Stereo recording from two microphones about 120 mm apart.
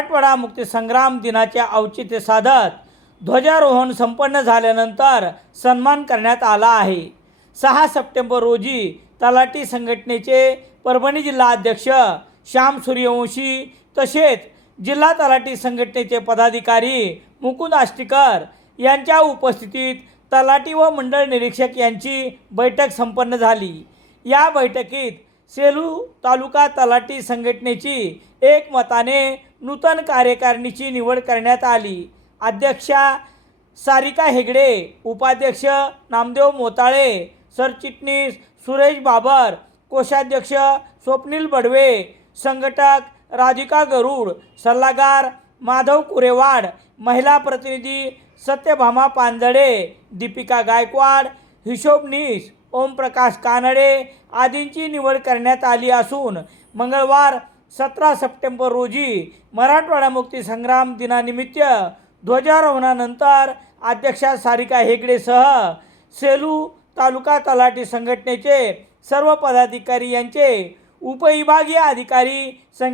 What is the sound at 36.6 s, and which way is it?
Speech, 25° right (ahead or behind).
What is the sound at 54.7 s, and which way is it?
A woman's voice, 25° right (ahead or behind).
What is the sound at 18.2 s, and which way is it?
Speech, 25° right (ahead or behind).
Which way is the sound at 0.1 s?
25° right (ahead or behind).